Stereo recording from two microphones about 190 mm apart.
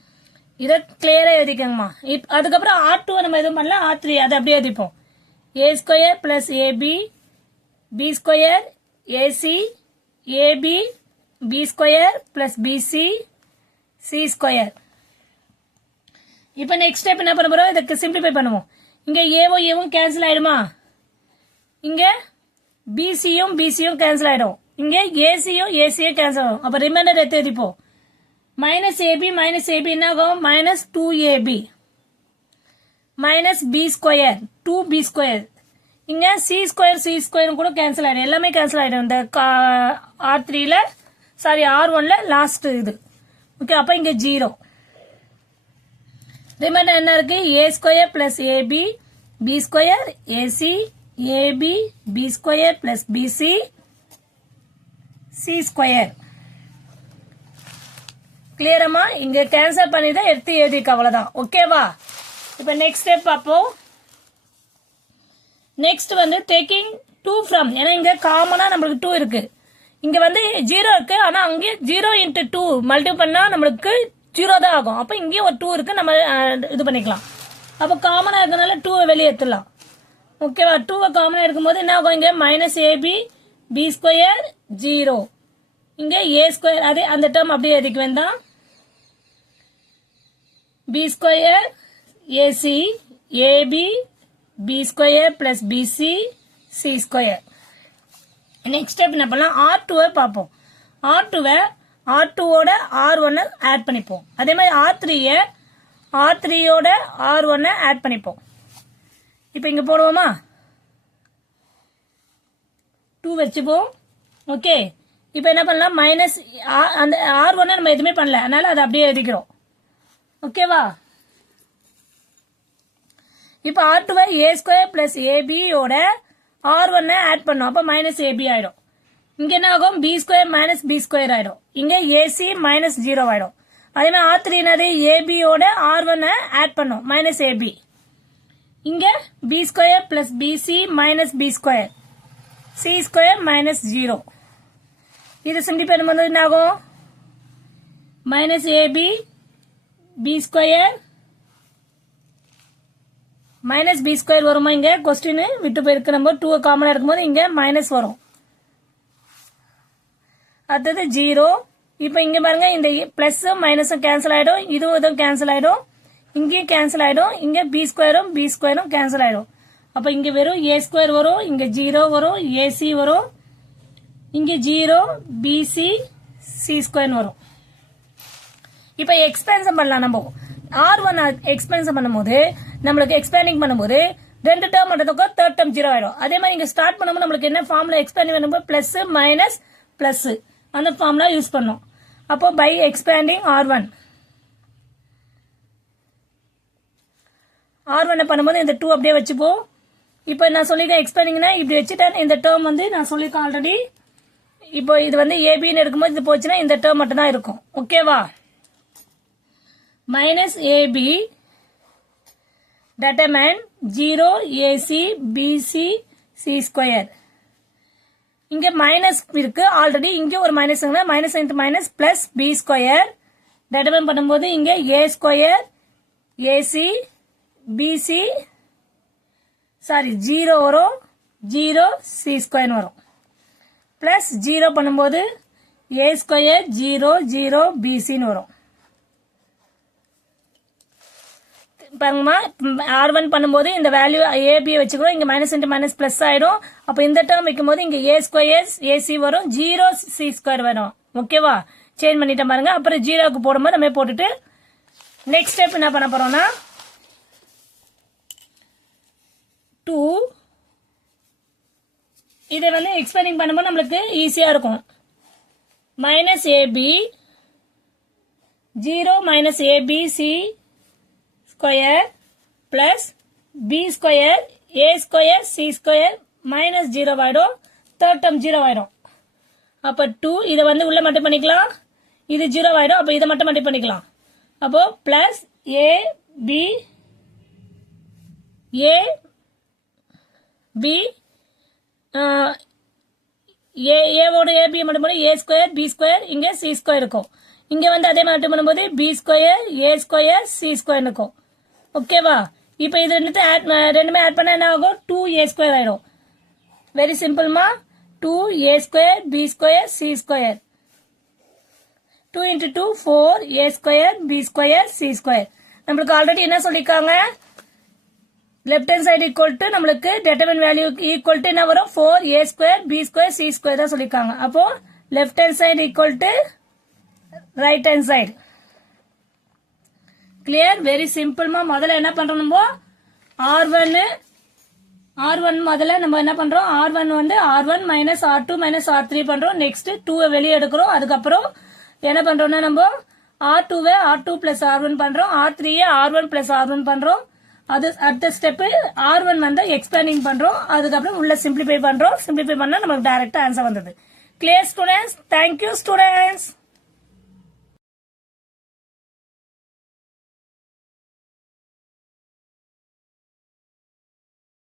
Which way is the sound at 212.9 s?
15° left (ahead or behind).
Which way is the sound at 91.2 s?
30° left (ahead or behind).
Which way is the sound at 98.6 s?
30° left (ahead or behind).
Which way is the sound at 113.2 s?
25° left (ahead or behind).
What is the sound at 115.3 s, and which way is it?
A woman's voice, 20° left (ahead or behind).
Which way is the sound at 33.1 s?
15° left (ahead or behind).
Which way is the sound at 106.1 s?
10° left (ahead or behind).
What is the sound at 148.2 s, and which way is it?
A woman's voice, 25° left (ahead or behind).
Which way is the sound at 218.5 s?
15° left (ahead or behind).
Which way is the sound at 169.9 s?
25° left (ahead or behind).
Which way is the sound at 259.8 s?
30° left (ahead or behind).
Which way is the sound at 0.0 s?
25° left (ahead or behind).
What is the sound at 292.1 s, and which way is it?
Speech, 25° left (ahead or behind).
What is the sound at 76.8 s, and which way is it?
A woman's voice, 25° left (ahead or behind).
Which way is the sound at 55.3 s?
15° left (ahead or behind).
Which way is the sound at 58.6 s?
15° left (ahead or behind).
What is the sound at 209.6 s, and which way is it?
A woman's voice, 25° left (ahead or behind).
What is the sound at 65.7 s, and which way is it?
Speech, 30° left (ahead or behind).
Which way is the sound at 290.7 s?
25° left (ahead or behind).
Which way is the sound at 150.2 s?
25° left (ahead or behind).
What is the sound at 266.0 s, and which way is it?
A woman's voice, 35° left (ahead or behind).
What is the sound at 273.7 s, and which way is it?
A woman's voice, 40° left (ahead or behind).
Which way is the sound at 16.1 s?
30° left (ahead or behind).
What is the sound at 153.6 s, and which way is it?
A woman's voice, 15° left (ahead or behind).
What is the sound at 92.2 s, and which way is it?
Speech, 25° left (ahead or behind).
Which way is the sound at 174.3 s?
25° left (ahead or behind).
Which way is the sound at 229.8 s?
20° left (ahead or behind).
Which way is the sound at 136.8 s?
15° left (ahead or behind).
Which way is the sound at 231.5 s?
25° left (ahead or behind).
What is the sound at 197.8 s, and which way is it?
A woman's voice, 10° left (ahead or behind).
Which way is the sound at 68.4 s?
15° left (ahead or behind).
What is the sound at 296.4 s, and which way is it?
A woman's voice, 25° left (ahead or behind).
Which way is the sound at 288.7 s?
25° left (ahead or behind).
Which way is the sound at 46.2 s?
25° left (ahead or behind).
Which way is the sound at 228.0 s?
15° left (ahead or behind).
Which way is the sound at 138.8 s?
25° left (ahead or behind).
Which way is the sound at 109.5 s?
15° left (ahead or behind).